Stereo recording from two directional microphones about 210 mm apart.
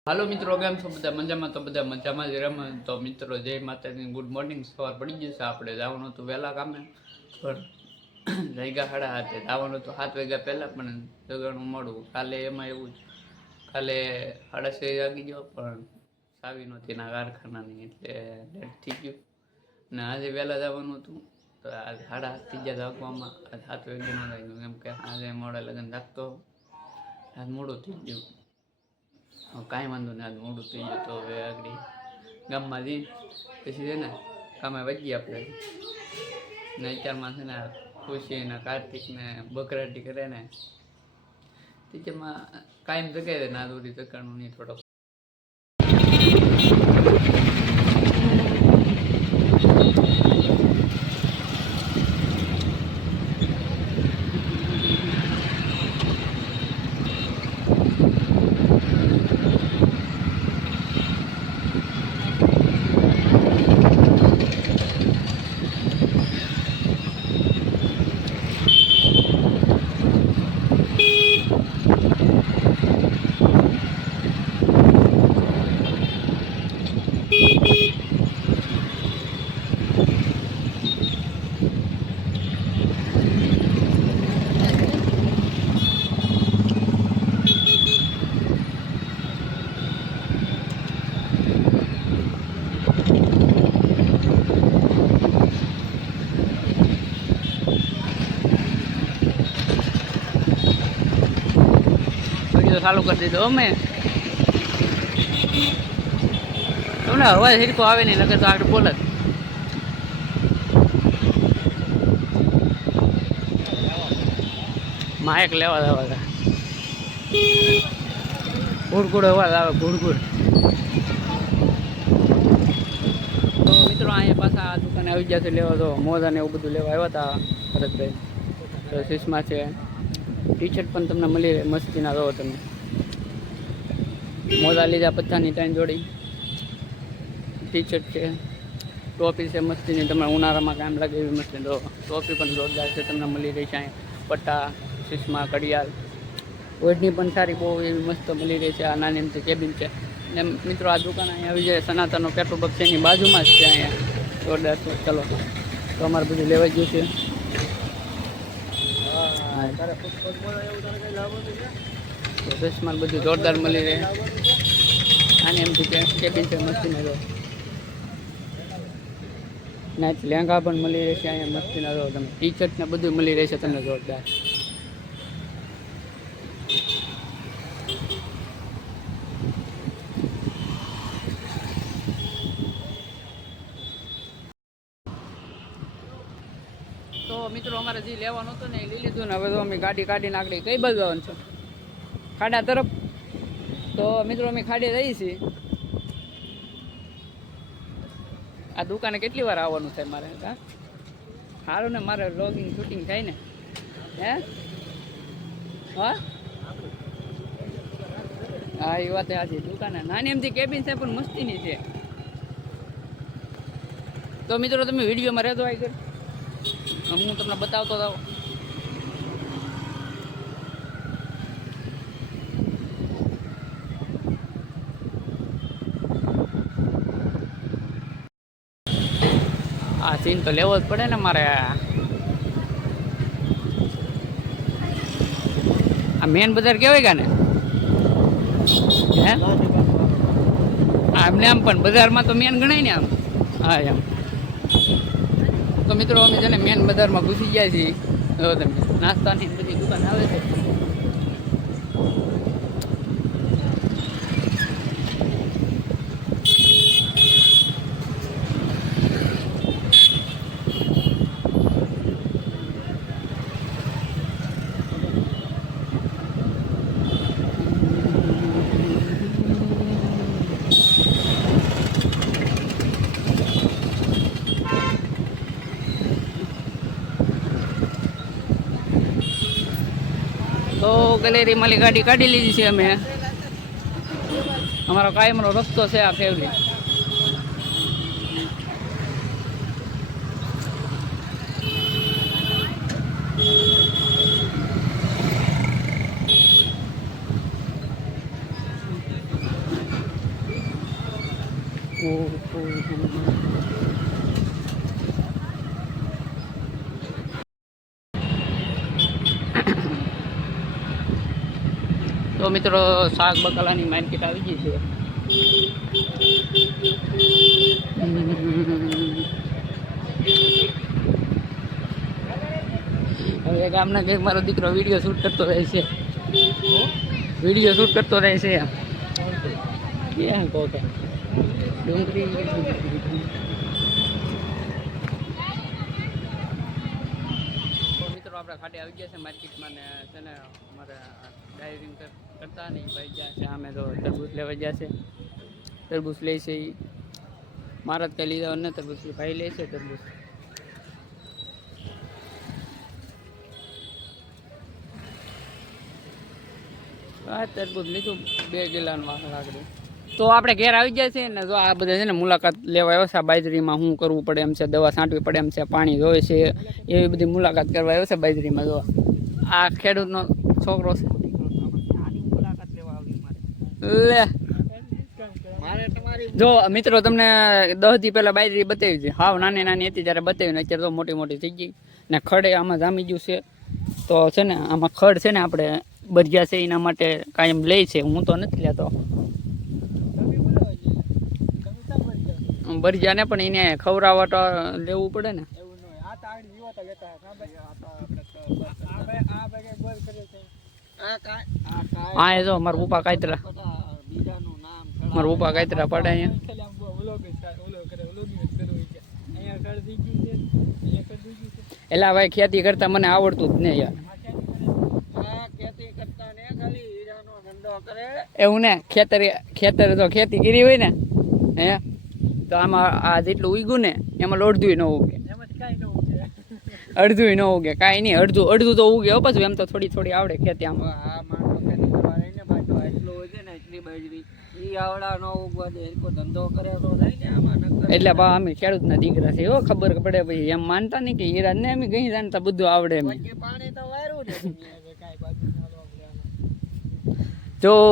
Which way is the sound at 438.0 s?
35° left (ahead or behind).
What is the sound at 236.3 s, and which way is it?
Speech, 35° left (ahead or behind).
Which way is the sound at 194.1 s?
25° left (ahead or behind).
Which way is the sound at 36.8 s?
Centre (ahead or behind).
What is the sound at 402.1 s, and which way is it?
Speech, 5° left (ahead or behind).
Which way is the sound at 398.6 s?
45° left (ahead or behind).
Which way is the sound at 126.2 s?
15° left (ahead or behind).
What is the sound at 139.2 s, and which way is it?
Speech, centre (ahead or behind).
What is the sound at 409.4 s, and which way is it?
Vehicle, 50° left (ahead or behind).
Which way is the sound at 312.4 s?
15° right (ahead or behind).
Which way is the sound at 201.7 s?
40° left (ahead or behind).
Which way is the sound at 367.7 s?
10° left (ahead or behind).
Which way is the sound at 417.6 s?
55° left (ahead or behind).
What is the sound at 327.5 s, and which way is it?
Speech, 25° right (ahead or behind).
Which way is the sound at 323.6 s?
30° right (ahead or behind).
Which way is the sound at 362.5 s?
20° left (ahead or behind).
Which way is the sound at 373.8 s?
15° left (ahead or behind).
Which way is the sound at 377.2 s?
10° left (ahead or behind).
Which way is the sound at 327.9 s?
10° right (ahead or behind).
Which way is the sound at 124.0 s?
Centre (ahead or behind).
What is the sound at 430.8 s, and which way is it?
Speech, 45° left (ahead or behind).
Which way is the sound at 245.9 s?
20° left (ahead or behind).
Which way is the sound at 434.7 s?
10° left (ahead or behind).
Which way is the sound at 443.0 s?
40° left (ahead or behind).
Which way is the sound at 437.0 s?
45° left (ahead or behind).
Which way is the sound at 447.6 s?
10° left (ahead or behind).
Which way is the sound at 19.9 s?
Centre (ahead or behind).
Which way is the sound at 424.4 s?
10° left (ahead or behind).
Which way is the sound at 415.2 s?
30° left (ahead or behind).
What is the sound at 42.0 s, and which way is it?
Speech, 5° right (ahead or behind).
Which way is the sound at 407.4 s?
50° left (ahead or behind).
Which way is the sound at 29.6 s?
5° right (ahead or behind).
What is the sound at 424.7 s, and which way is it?
Speech, 5° right (ahead or behind).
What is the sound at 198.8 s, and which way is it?
Speech, 5° left (ahead or behind).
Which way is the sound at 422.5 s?
40° left (ahead or behind).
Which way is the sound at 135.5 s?
35° left (ahead or behind).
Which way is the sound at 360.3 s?
5° right (ahead or behind).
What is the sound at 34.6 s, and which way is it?
Speech, 5° right (ahead or behind).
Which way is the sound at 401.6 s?
25° left (ahead or behind).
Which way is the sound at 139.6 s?
15° left (ahead or behind).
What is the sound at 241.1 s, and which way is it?
Speech, 35° left (ahead or behind).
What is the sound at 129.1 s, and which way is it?
Speech, 10° left (ahead or behind).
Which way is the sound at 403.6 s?
25° left (ahead or behind).